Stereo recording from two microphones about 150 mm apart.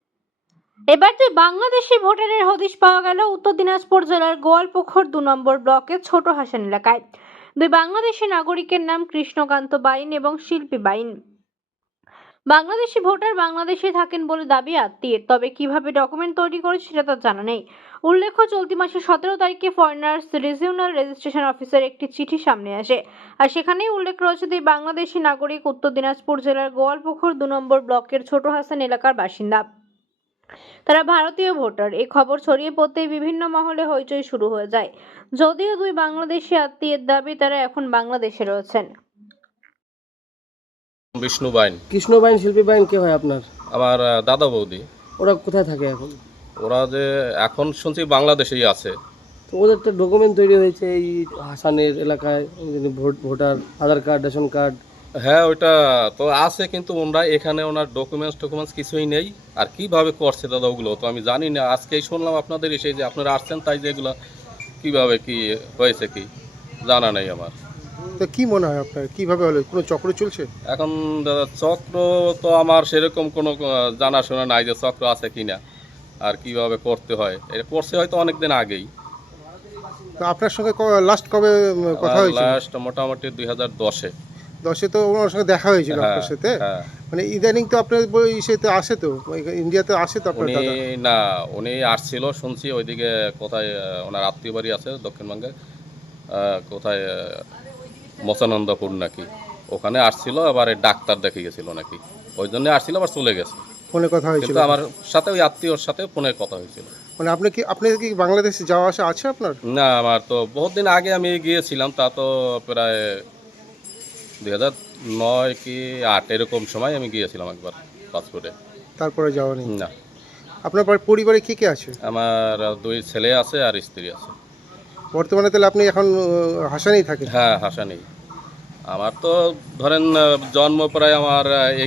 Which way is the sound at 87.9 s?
5° right (ahead or behind).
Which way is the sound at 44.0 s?
5° right (ahead or behind).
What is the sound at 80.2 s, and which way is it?
Speech, 5° right (ahead or behind).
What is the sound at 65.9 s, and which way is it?
Speech, 5° right (ahead or behind).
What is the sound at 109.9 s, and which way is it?
Speech, 5° right (ahead or behind).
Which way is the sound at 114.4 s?
5° right (ahead or behind).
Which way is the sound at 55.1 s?
5° right (ahead or behind).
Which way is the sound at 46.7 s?
5° right (ahead or behind).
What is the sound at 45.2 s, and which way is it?
Speech, 35° left (ahead or behind).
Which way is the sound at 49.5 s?
40° left (ahead or behind).